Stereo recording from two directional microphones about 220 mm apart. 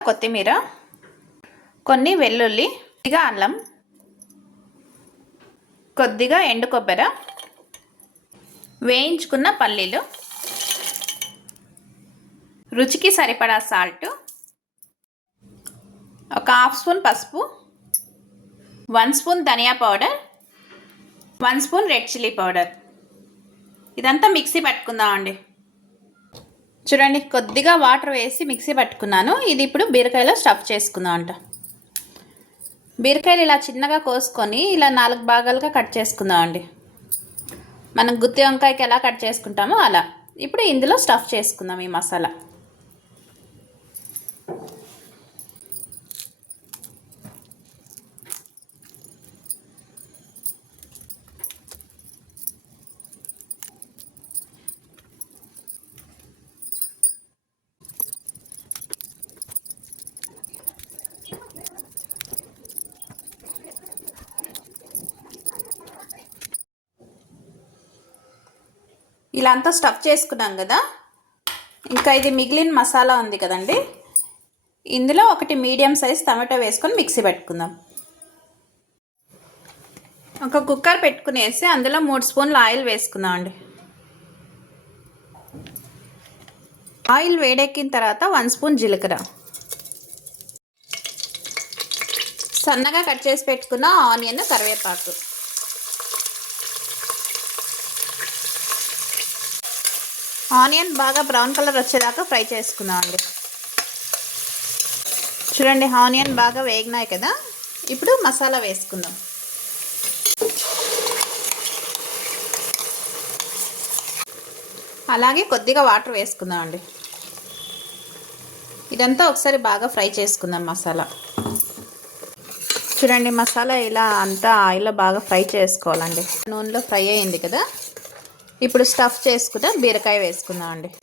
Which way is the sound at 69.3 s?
15° left (ahead or behind).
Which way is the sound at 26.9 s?
5° left (ahead or behind).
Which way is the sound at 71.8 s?
10° left (ahead or behind).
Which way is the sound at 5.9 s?
5° right (ahead or behind).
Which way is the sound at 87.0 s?
15° left (ahead or behind).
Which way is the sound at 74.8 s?
Centre (ahead or behind).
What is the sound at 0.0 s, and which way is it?
A woman's voice, centre (ahead or behind).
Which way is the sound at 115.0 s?
20° left (ahead or behind).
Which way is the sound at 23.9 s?
Centre (ahead or behind).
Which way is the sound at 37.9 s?
Centre (ahead or behind).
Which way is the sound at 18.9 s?
Centre (ahead or behind).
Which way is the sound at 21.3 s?
Centre (ahead or behind).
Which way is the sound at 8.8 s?
Centre (ahead or behind).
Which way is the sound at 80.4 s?
5° left (ahead or behind).